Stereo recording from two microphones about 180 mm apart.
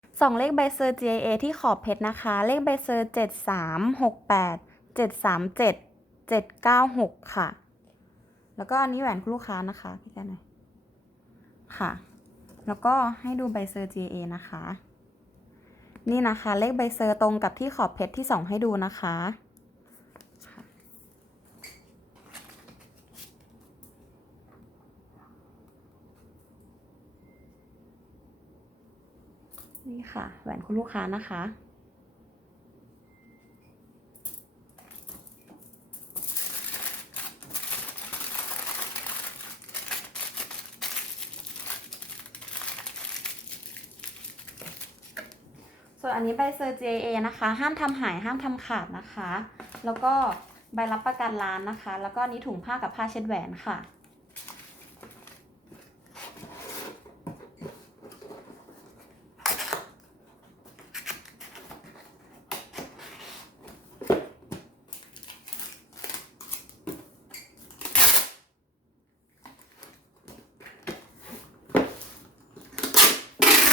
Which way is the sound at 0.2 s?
5° left (ahead or behind).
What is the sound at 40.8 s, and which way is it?
Crushing, centre (ahead or behind).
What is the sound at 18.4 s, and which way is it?
A woman's voice, 20° left (ahead or behind).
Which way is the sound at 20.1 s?
10° left (ahead or behind).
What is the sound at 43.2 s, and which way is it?
Crushing, 5° left (ahead or behind).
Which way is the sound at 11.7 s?
10° left (ahead or behind).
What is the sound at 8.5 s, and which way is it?
A woman's voice, 15° left (ahead or behind).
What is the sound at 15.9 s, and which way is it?
A woman's voice, 15° left (ahead or behind).